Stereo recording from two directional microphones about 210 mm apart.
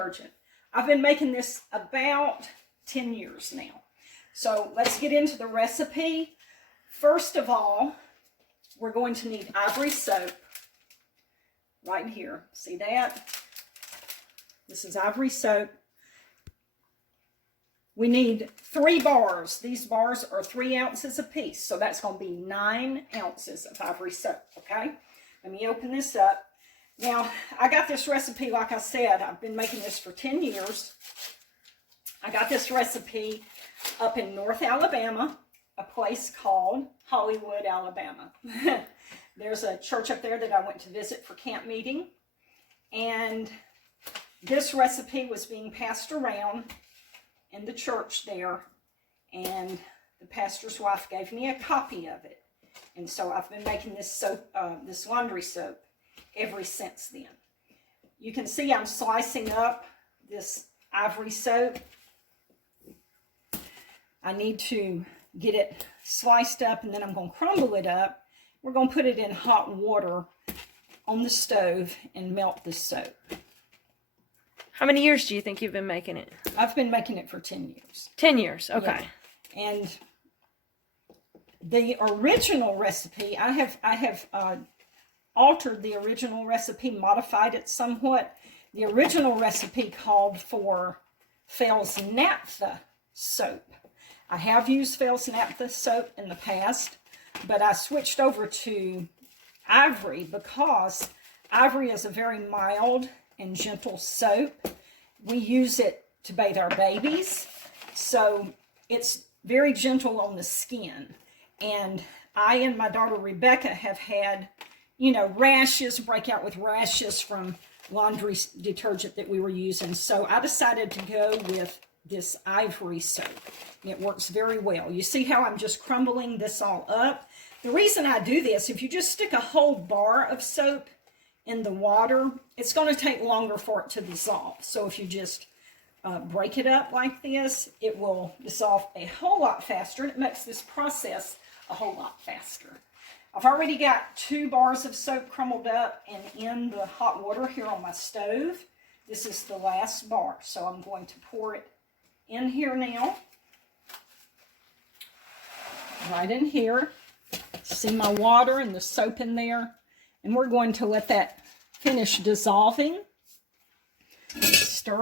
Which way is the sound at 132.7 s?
45° right (ahead or behind).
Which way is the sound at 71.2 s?
50° right (ahead or behind).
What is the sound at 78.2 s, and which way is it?
Speech, centre (ahead or behind).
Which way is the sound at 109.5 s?
50° right (ahead or behind).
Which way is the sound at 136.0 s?
45° right (ahead or behind).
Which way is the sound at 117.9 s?
55° right (ahead or behind).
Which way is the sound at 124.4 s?
50° right (ahead or behind).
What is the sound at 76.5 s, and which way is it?
Speech, 50° right (ahead or behind).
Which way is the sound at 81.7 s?
45° right (ahead or behind).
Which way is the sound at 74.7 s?
5° left (ahead or behind).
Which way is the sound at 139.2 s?
25° right (ahead or behind).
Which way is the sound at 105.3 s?
50° right (ahead or behind).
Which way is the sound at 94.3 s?
50° right (ahead or behind).